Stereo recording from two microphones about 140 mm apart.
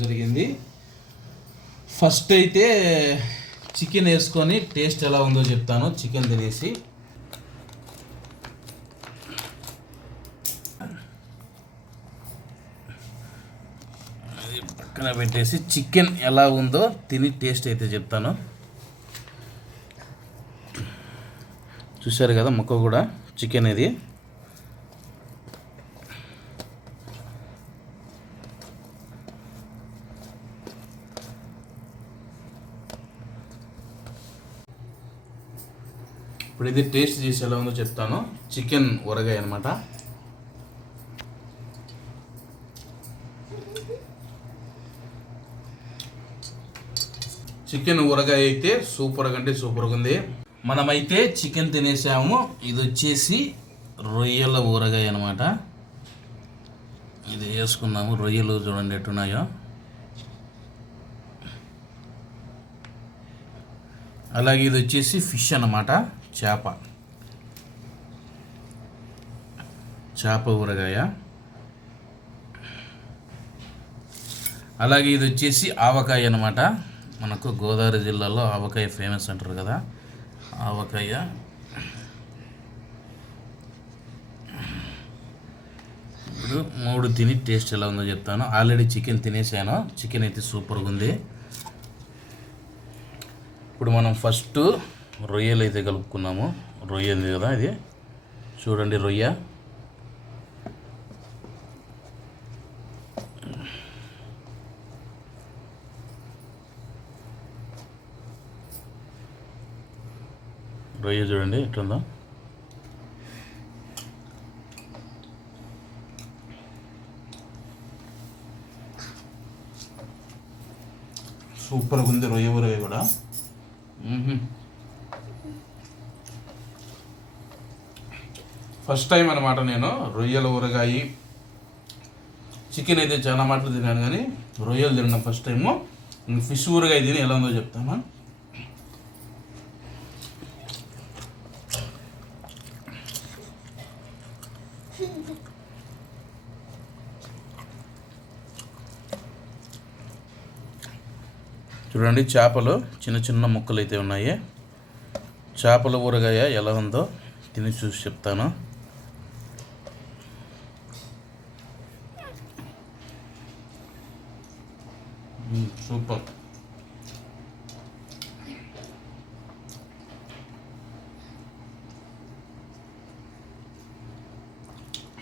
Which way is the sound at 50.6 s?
Centre (ahead or behind).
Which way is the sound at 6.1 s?
30° right (ahead or behind).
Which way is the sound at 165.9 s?
10° left (ahead or behind).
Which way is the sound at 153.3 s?
Centre (ahead or behind).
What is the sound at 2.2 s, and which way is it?
Speech, 60° right (ahead or behind).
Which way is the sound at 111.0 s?
Centre (ahead or behind).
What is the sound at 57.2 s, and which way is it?
A man's voice, 25° right (ahead or behind).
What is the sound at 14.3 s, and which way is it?
Mechanisms, 10° right (ahead or behind).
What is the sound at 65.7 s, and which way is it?
Speech, 15° right (ahead or behind).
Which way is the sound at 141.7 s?
Centre (ahead or behind).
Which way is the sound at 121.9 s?
10° left (ahead or behind).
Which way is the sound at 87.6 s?
10° right (ahead or behind).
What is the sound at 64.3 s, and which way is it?
A man's voice, 20° right (ahead or behind).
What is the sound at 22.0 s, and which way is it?
Speech, 5° right (ahead or behind).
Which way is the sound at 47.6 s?
10° left (ahead or behind).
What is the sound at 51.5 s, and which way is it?
A man's voice, 25° right (ahead or behind).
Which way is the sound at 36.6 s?
5° left (ahead or behind).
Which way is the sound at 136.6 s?
10° left (ahead or behind).